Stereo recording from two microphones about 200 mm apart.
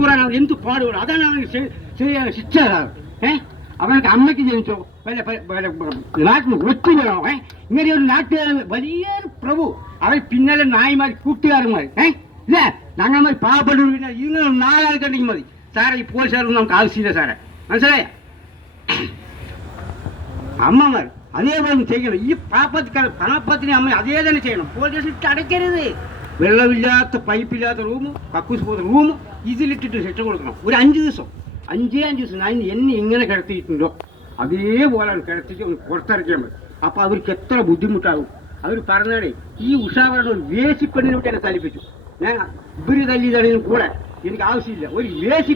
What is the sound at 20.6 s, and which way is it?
A man's voice, 50° right (ahead or behind).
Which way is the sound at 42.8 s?
50° right (ahead or behind).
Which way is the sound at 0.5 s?
15° right (ahead or behind).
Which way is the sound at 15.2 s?
25° right (ahead or behind).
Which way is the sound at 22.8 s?
50° right (ahead or behind).